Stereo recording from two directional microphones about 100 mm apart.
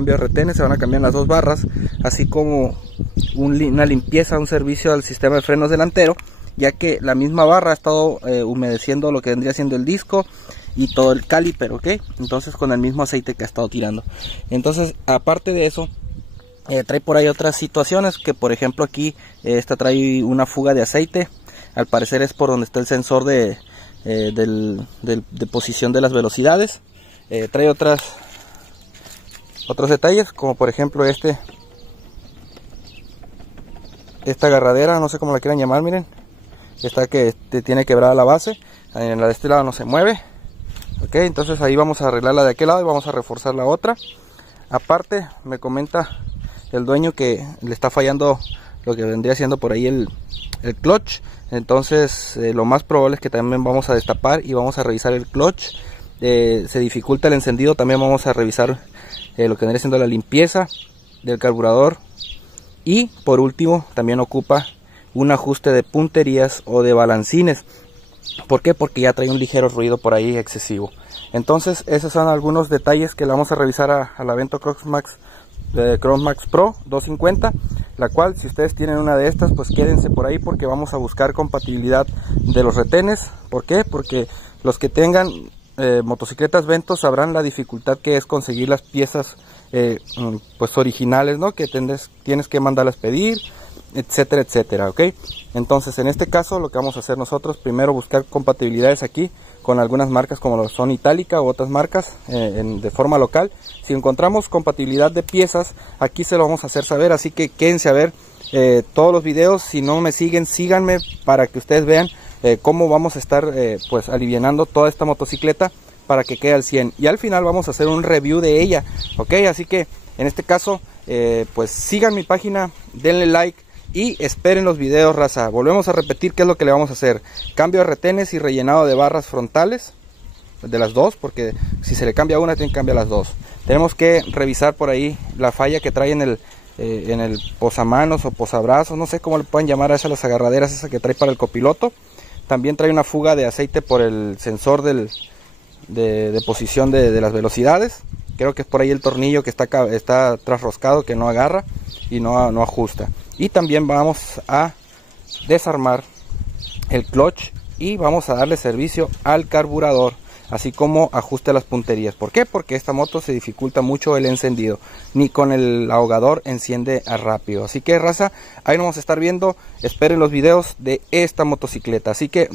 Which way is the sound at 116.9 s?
40° left (ahead or behind).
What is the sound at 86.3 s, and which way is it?
Speech, 20° left (ahead or behind).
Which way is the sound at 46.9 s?
30° left (ahead or behind).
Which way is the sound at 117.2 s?
25° left (ahead or behind).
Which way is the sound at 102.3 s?
35° left (ahead or behind).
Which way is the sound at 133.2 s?
20° left (ahead or behind).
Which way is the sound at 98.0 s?
20° left (ahead or behind).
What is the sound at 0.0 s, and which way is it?
Speech, 30° left (ahead or behind).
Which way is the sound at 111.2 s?
15° left (ahead or behind).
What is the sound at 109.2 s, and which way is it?
Speech, 45° left (ahead or behind).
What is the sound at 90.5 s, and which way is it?
Speech, 15° left (ahead or behind).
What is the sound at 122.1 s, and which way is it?
Speech, 25° left (ahead or behind).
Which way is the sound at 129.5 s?
5° left (ahead or behind).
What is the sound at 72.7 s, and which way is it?
Speech, 25° left (ahead or behind).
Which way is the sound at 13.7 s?
65° left (ahead or behind).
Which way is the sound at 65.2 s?
20° left (ahead or behind).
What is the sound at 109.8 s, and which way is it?
Speech, 25° left (ahead or behind).